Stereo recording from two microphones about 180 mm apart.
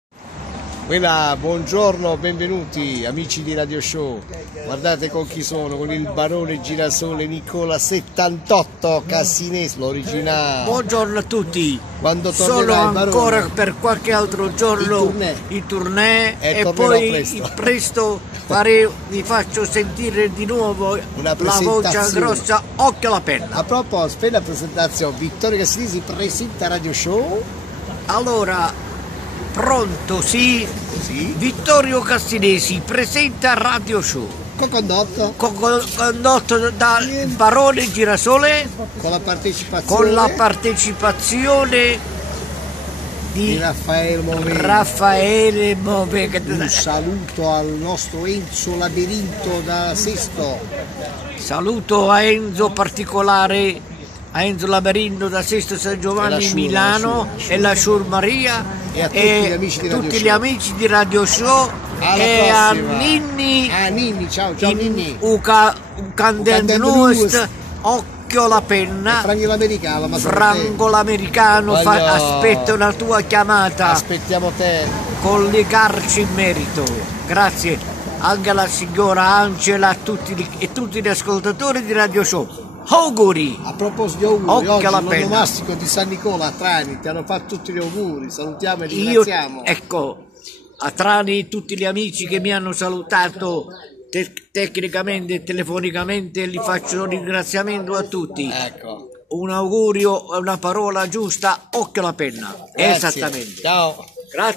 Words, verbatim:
Quella, buongiorno, benvenuti amici di Radio Show. Guardate con chi sono, con il barone girasole Nicola settantotto Cassinese, l'originale. Buongiorno a tutti. Quando solo ancora per qualche altro giorno i tournée e, e poi presto, presto fare, vi faccio sentire di nuovo la voce grossa, occhio alla penna. A proposito, per la presentazione, Vittorio Cassinese presenta Radio Show. Allora, pronto, sì? Sì. Vittorio Cassinese presenta Radio Show. Co-condotto? Co-condotto dal barone Girasole. Con la partecipazione? Con la partecipazione di, di Raffaele Movega. Raffaele Movega. Un saluto al nostro Enzo Labirinto da Sesto. Saluto a Enzo particolare, a Enzo Labirinto da Sesto San Giovanni Shur, Milano la Shur, e la Shur Maria e a tutti, e gli, amici tutti gli amici di Radio Show. Alla e prossima. A Ninni, ah, Ninni, ciao, ciao Ninni. Ucandendust, occhio alla penna. Franco l'americano, ma Franco l'americano fa, aspetta una tua chiamata. Aspettiamo te. Collegarci in merito. Grazie anche alla signora Angela a tutti gli, e tutti gli ascoltatori di Radio Show. Auguri! A proposito di auguri, occhio oggi l'onomastico di San Nicola a Trani, ti hanno fatto tutti gli auguri, salutiamo e ringraziamo. Io, ecco, a Trani tutti gli amici che mi hanno salutato te tecnicamente e telefonicamente, li faccio un ringraziamento a tutti. Ecco. Un augurio, una parola giusta, occhio alla penna. Grazie. Esattamente. Ciao. Grazie.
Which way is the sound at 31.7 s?
Centre (ahead or behind).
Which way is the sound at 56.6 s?
10° right (ahead or behind).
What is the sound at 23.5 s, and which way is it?
Speech, 20° left (ahead or behind).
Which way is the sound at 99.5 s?
Centre (ahead or behind).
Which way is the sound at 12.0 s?
30° left (ahead or behind).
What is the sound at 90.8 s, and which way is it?
Speech, 5° left (ahead or behind).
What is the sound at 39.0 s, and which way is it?
Speech, 40° left (ahead or behind).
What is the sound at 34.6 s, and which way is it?
Speech, 45° left (ahead or behind).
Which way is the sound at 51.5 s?
5° left (ahead or behind).